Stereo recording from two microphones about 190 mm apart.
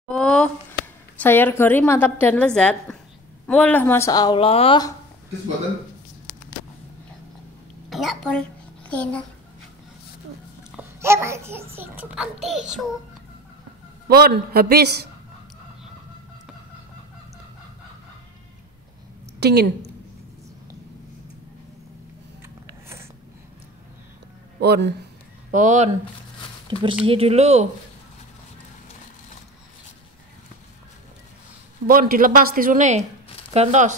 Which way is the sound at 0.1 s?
5° left (ahead or behind).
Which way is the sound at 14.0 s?
55° right (ahead or behind).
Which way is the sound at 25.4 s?
40° right (ahead or behind).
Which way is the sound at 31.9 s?
50° right (ahead or behind).